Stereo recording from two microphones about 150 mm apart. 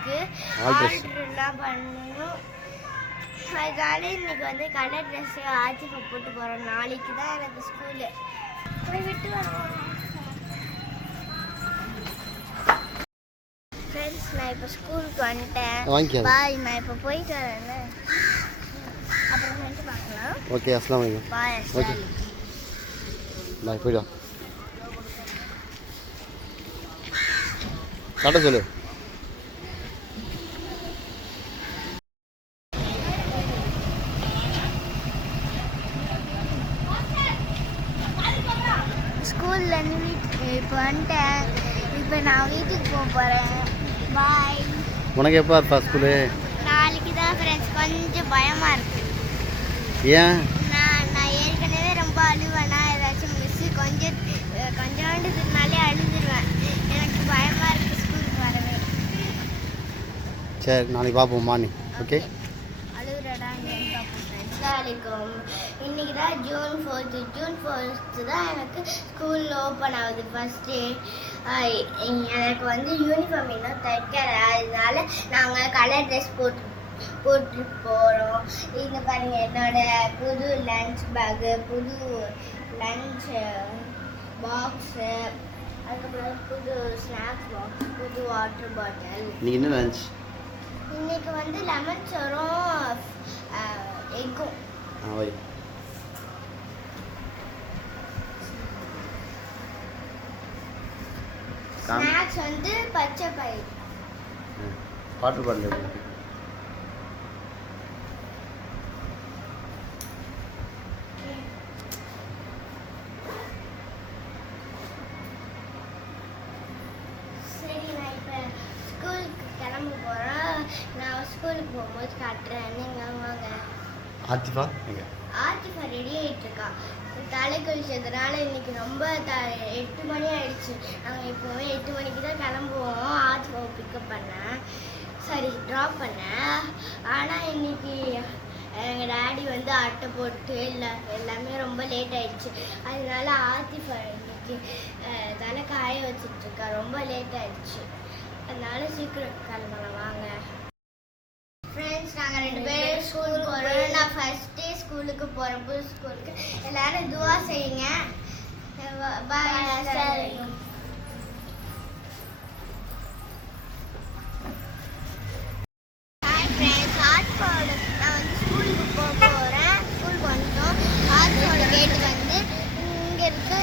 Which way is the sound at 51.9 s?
15° left (ahead or behind).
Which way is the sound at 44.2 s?
25° right (ahead or behind).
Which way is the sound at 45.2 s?
10° right (ahead or behind).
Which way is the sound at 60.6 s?
20° right (ahead or behind).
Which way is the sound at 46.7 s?
5° left (ahead or behind).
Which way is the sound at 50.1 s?
10° right (ahead or behind).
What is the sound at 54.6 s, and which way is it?
Vehicle, 10° left (ahead or behind).